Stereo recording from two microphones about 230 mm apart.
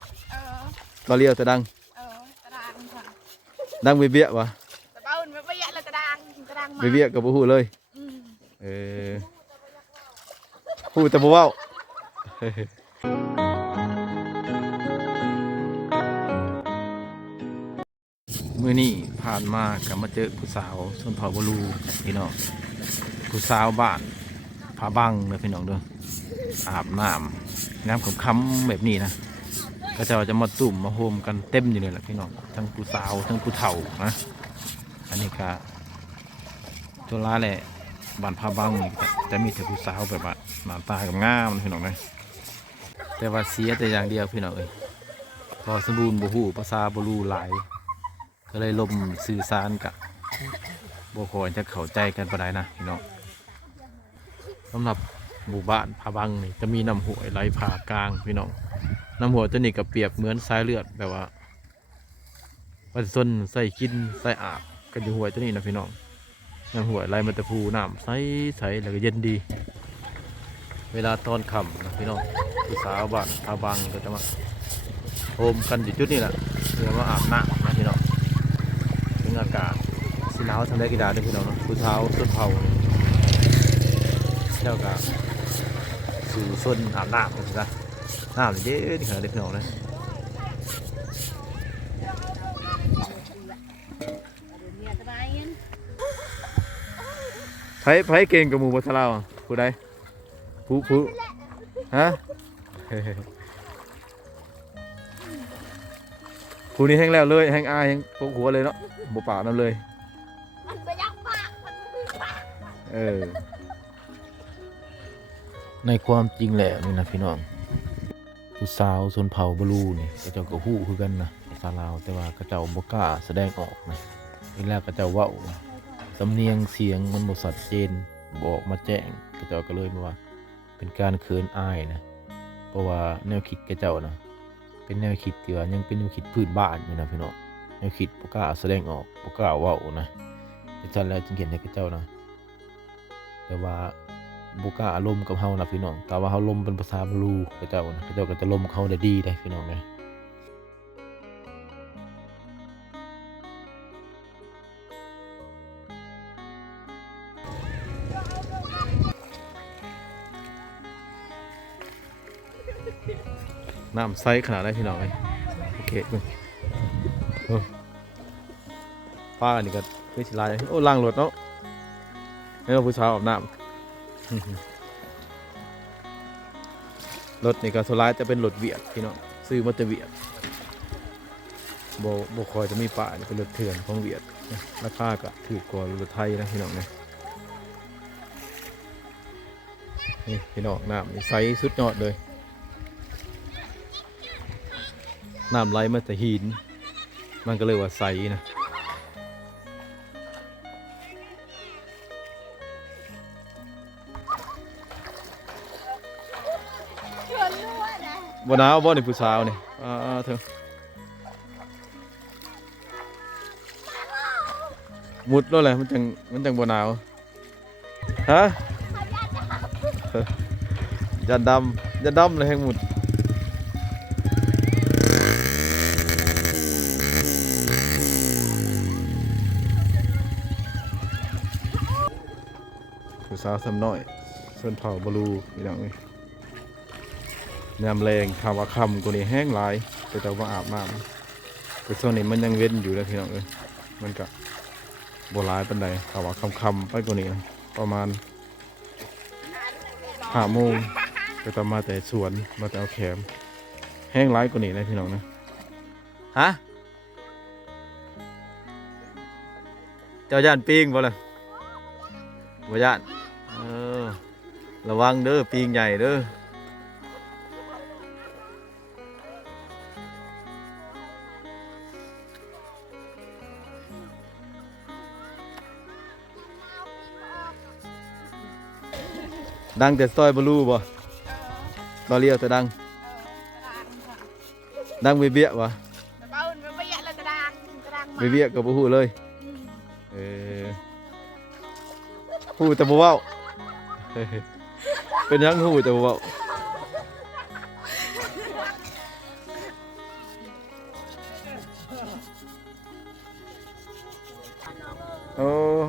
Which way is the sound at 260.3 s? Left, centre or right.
Centre.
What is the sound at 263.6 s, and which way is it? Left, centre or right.
Music, centre.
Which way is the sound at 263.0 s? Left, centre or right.
Centre.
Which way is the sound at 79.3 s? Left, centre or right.
Centre.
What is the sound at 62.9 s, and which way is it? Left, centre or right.
Speech, centre.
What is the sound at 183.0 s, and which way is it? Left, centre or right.
Speech, centre.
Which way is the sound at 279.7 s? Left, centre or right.
Centre.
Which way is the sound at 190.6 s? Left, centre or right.
Centre.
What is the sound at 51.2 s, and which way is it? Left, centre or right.
Speech, centre.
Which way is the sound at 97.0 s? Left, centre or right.
Left.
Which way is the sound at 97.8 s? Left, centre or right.
Centre.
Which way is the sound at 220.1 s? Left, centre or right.
Centre.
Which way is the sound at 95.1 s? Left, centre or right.
Left.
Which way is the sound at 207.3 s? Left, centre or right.
Centre.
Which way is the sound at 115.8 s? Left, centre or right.
Centre.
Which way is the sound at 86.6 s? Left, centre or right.
Centre.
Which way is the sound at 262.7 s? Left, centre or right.
Centre.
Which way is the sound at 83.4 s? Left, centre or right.
Right.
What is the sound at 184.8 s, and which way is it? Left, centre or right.
Speech, centre.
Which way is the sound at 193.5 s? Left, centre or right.
Left.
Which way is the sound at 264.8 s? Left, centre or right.
Centre.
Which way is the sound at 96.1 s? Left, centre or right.
Left.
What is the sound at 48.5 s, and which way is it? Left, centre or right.
Speech, centre.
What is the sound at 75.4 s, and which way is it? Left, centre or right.
Speech, centre.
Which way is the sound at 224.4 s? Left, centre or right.
Left.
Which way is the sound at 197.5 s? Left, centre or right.
Centre.